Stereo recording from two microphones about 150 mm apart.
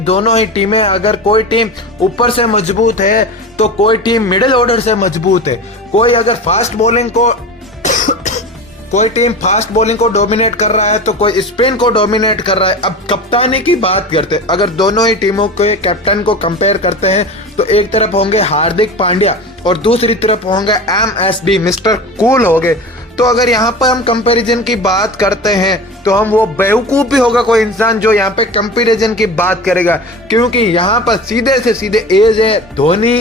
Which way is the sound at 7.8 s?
55° left (ahead or behind).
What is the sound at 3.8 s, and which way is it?
Speech, 35° left (ahead or behind).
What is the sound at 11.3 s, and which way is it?
Speech, 35° left (ahead or behind).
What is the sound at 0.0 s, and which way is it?
Speech, 40° left (ahead or behind).